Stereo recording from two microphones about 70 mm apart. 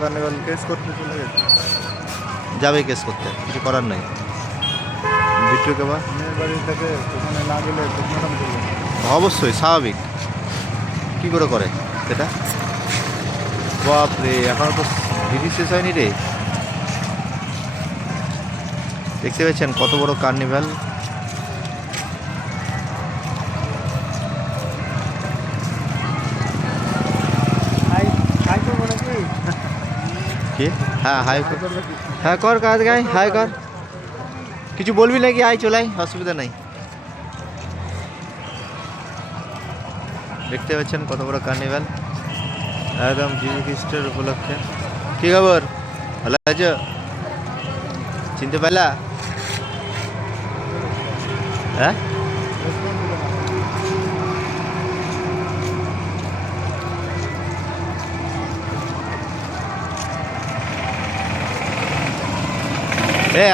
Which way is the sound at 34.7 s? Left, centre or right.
Centre.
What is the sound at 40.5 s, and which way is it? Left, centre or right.
Speech, centre.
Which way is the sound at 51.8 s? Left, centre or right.
Centre.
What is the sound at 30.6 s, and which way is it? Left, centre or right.
Speech, centre.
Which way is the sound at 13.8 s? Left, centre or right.
Centre.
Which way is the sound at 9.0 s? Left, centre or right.
Centre.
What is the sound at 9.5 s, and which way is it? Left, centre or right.
Speech, centre.